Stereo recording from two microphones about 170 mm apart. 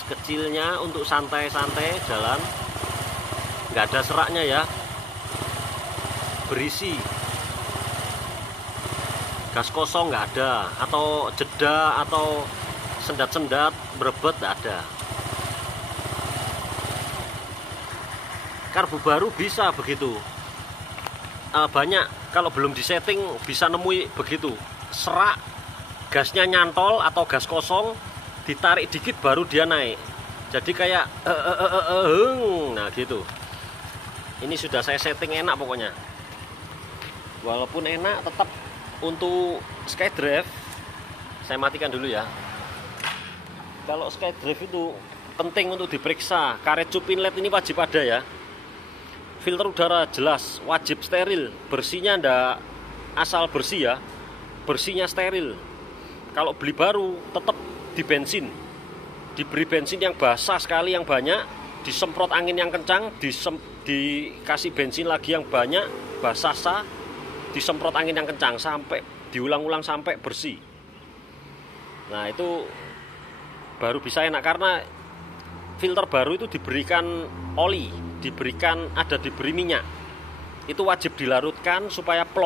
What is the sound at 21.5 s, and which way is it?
Speech, centre (ahead or behind).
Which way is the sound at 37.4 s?
15° left (ahead or behind).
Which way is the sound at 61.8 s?
5° right (ahead or behind).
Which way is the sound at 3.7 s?
Centre (ahead or behind).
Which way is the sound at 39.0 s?
5° left (ahead or behind).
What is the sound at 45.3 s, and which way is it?
Speech, 5° right (ahead or behind).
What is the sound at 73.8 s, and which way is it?
Speech, 10° right (ahead or behind).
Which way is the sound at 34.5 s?
Centre (ahead or behind).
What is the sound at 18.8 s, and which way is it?
Speech, 5° right (ahead or behind).